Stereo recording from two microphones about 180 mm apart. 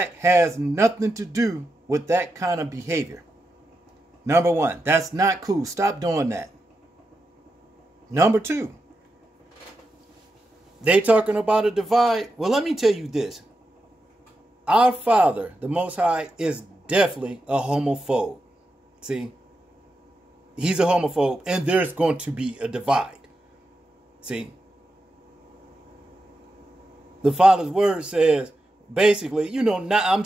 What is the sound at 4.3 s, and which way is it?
Speech, 15° right (ahead or behind).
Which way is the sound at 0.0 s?
15° right (ahead or behind).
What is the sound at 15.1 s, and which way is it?
Speech, 10° right (ahead or behind).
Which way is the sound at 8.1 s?
15° right (ahead or behind).